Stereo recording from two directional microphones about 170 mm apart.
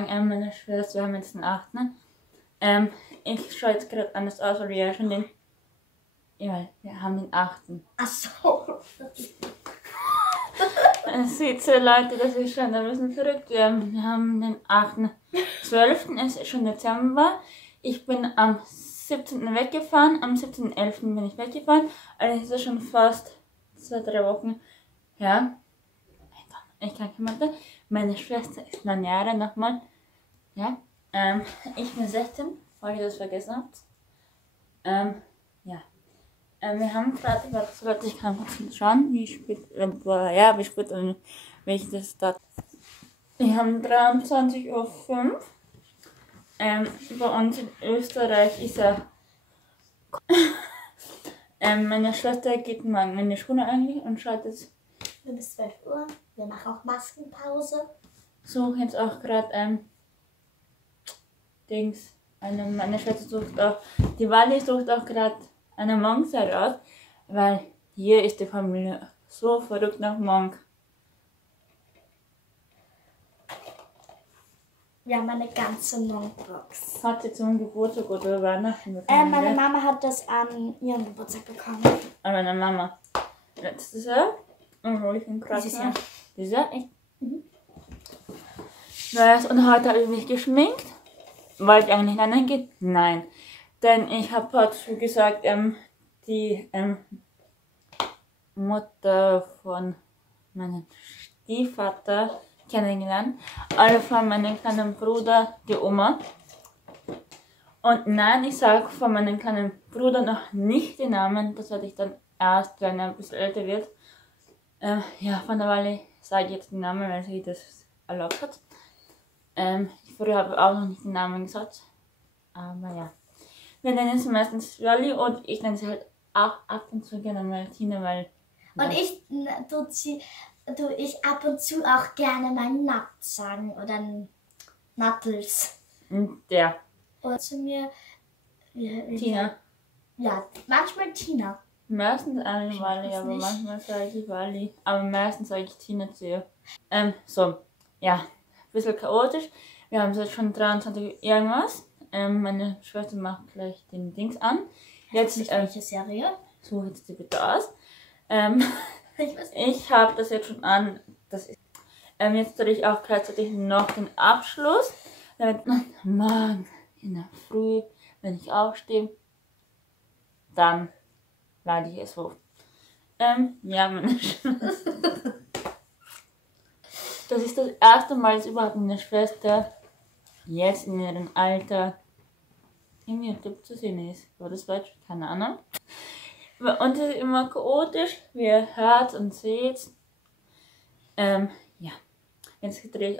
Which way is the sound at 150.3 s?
15° left (ahead or behind).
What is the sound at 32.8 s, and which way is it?
Speech, 15° left (ahead or behind).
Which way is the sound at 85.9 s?
20° left (ahead or behind).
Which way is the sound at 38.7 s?
20° left (ahead or behind).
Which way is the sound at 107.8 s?
15° left (ahead or behind).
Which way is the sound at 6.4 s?
15° left (ahead or behind).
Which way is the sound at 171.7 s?
15° left (ahead or behind).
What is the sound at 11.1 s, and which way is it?
A woman's voice, 15° left (ahead or behind).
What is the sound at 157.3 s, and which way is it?
Speech, 15° left (ahead or behind).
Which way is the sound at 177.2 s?
15° left (ahead or behind).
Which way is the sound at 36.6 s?
15° left (ahead or behind).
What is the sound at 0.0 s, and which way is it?
Speech, 20° left (ahead or behind).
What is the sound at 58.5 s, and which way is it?
A woman's voice, 20° left (ahead or behind).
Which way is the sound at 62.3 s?
20° left (ahead or behind).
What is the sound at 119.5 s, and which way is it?
A woman's voice, 15° left (ahead or behind).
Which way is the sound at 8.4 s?
50° left (ahead or behind).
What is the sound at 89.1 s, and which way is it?
A woman's voice, 15° left (ahead or behind).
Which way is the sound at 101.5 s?
15° left (ahead or behind).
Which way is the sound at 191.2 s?
10° left (ahead or behind).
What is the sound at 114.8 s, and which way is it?
A woman's voice, 10° left (ahead or behind).